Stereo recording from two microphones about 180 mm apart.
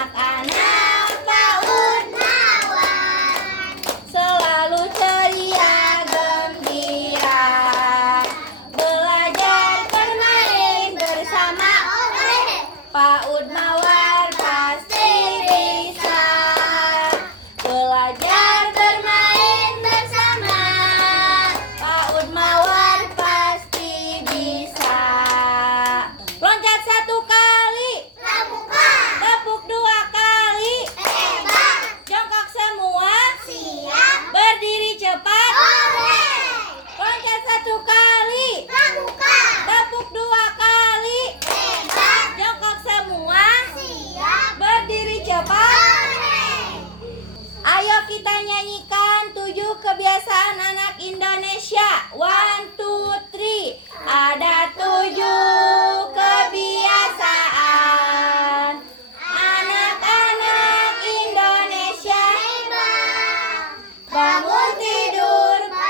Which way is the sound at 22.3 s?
20° left (ahead or behind).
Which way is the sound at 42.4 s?
30° left (ahead or behind).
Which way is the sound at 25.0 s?
30° left (ahead or behind).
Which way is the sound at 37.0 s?
25° left (ahead or behind).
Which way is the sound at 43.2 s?
55° left (ahead or behind).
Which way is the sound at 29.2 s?
30° left (ahead or behind).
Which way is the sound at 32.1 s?
35° left (ahead or behind).